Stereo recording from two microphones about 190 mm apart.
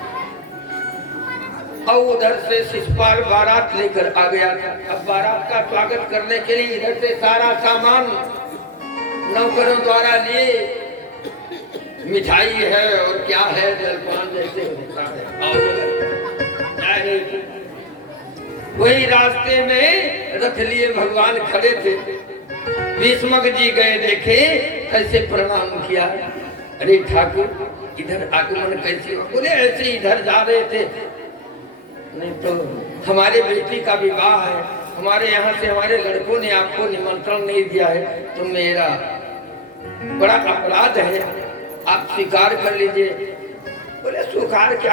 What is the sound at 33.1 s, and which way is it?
A man's voice, 40° left (ahead or behind).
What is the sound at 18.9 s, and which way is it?
A man's voice, 40° left (ahead or behind).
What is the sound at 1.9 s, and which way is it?
A man's voice, 40° left (ahead or behind).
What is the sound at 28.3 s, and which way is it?
A man's voice, 45° left (ahead or behind).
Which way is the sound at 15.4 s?
40° left (ahead or behind).